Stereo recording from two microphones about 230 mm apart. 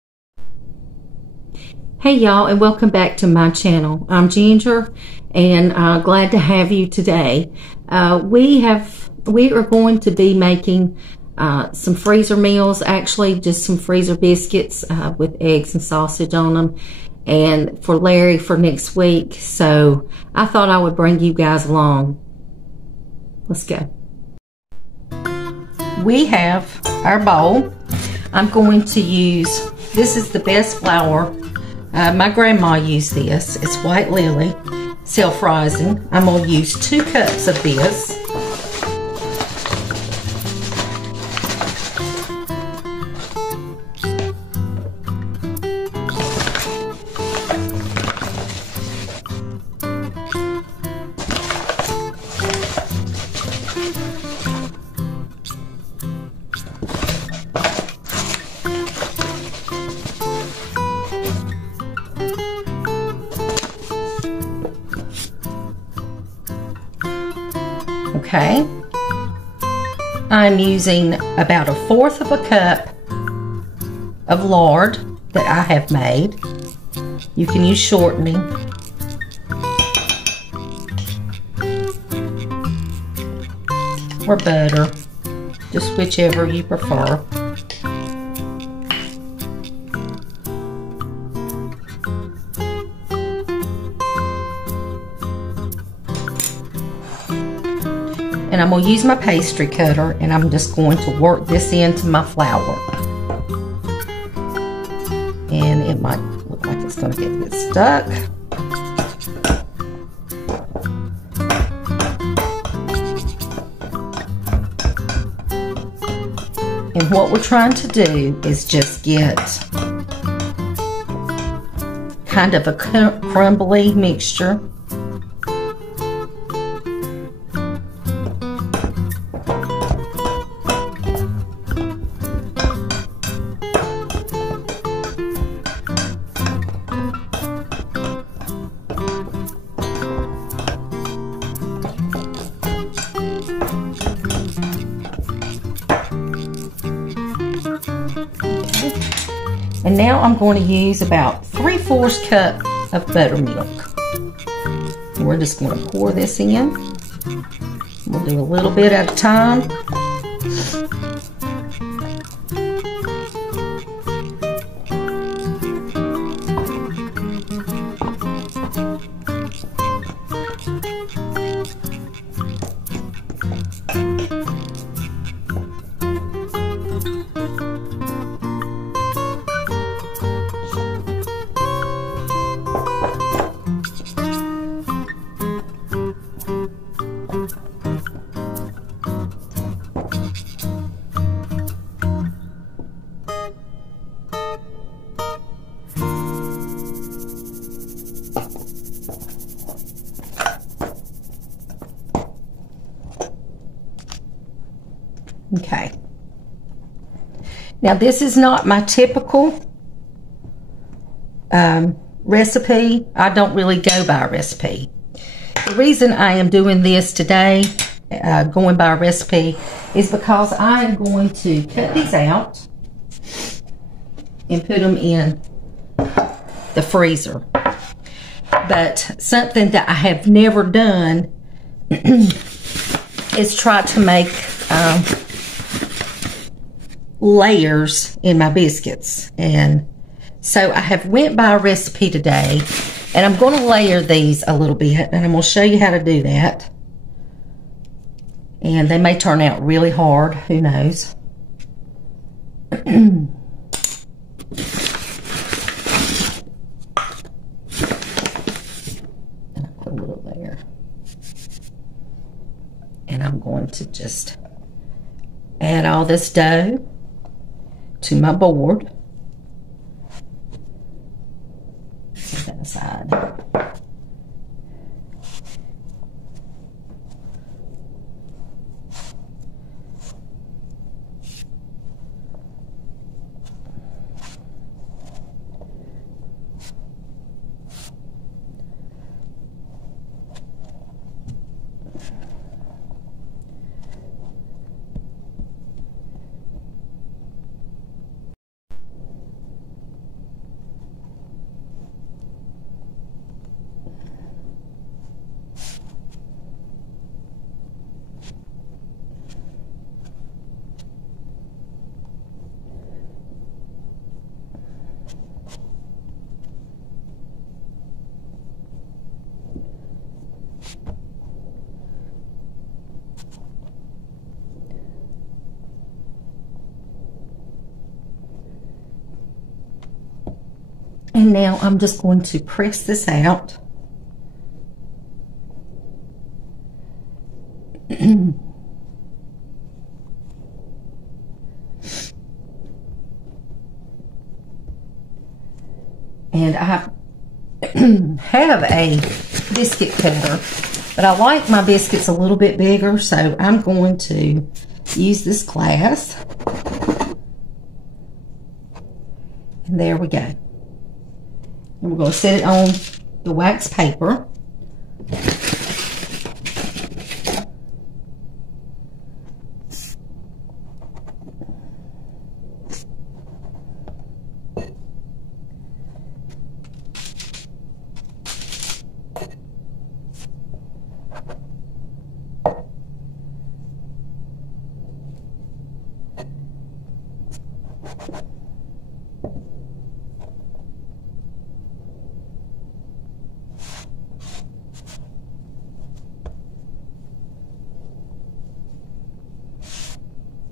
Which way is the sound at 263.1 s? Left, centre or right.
Centre.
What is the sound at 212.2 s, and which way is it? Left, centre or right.
Speech, centre.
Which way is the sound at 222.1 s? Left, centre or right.
Right.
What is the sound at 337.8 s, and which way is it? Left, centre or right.
Throat clearing, centre.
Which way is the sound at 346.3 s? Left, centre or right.
Centre.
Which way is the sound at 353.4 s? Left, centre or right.
Centre.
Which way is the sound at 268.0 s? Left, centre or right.
Centre.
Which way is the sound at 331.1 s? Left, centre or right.
Centre.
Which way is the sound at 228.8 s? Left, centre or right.
Centre.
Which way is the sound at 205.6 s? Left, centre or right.
Centre.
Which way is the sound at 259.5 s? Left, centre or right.
Centre.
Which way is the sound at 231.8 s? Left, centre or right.
Centre.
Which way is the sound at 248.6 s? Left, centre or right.
Centre.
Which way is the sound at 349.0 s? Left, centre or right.
Right.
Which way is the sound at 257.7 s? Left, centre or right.
Right.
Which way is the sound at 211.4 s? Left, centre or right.
Centre.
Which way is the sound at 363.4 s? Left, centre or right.
Centre.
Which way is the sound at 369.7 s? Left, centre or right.
Centre.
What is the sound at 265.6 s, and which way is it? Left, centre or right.
Speech, centre.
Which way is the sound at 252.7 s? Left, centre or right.
Centre.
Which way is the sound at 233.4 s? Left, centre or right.
Centre.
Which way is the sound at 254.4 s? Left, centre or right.
Right.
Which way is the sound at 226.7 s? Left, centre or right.
Centre.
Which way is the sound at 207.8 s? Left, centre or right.
Centre.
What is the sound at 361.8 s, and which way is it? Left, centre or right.
A woman's voice, centre.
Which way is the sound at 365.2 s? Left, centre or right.
Right.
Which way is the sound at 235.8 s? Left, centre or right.
Right.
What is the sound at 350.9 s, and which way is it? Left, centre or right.
Speech, centre.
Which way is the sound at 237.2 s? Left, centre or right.
Centre.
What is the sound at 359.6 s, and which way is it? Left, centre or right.
Speech, centre.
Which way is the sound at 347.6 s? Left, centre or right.
Centre.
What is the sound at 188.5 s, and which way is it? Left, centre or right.
Music, centre.